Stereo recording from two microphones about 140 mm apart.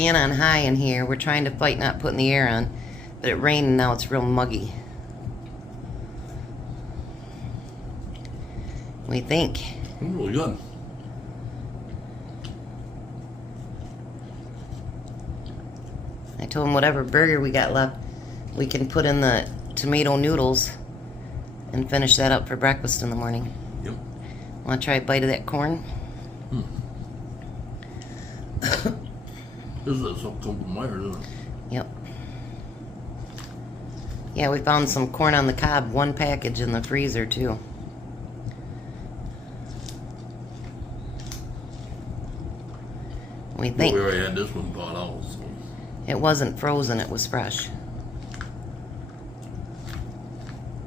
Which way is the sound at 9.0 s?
5° left (ahead or behind).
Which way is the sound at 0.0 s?
10° left (ahead or behind).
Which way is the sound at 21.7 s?
10° left (ahead or behind).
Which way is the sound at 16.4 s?
10° left (ahead or behind).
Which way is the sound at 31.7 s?
10° left (ahead or behind).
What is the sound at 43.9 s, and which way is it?
A man's voice, 10° right (ahead or behind).